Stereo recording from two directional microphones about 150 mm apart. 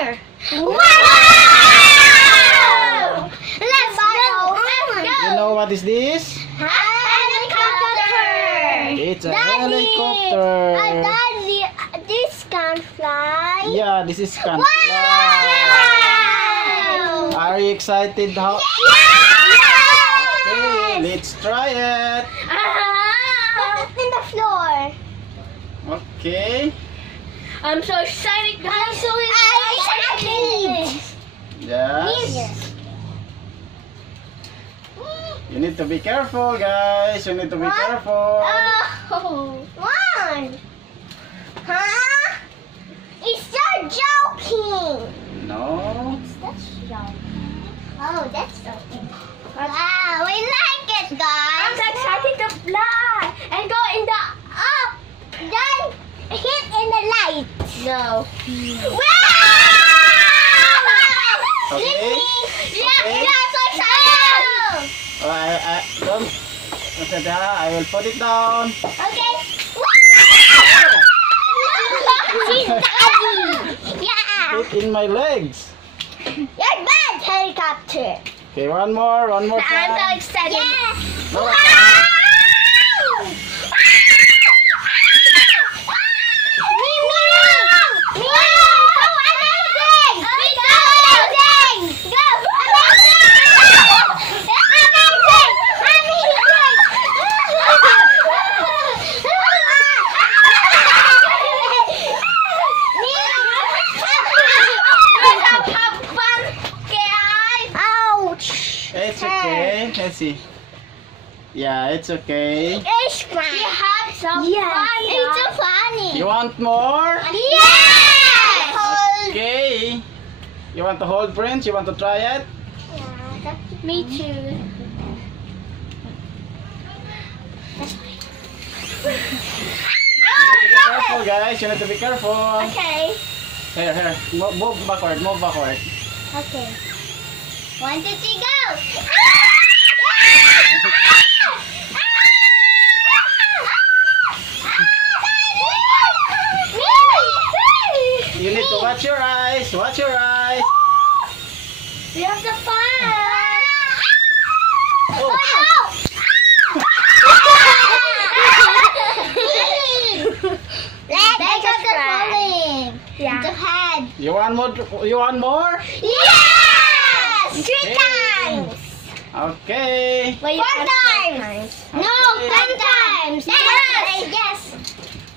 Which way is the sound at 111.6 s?
40° right (ahead or behind).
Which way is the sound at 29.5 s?
25° left (ahead or behind).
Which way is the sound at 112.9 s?
Centre (ahead or behind).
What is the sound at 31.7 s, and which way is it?
Speech, 20° right (ahead or behind).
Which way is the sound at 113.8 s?
10° right (ahead or behind).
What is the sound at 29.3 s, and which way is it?
Child singing, 35° left (ahead or behind).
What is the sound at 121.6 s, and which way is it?
Speech, 40° right (ahead or behind).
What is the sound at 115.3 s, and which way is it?
A child's voice, 35° left (ahead or behind).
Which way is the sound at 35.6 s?
20° right (ahead or behind).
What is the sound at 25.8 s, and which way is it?
Speech, 20° right (ahead or behind).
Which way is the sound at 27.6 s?
5° left (ahead or behind).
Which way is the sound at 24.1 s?
15° left (ahead or behind).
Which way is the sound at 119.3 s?
45° right (ahead or behind).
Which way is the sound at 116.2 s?
45° right (ahead or behind).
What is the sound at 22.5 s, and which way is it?
Baby cry, 5° left (ahead or behind).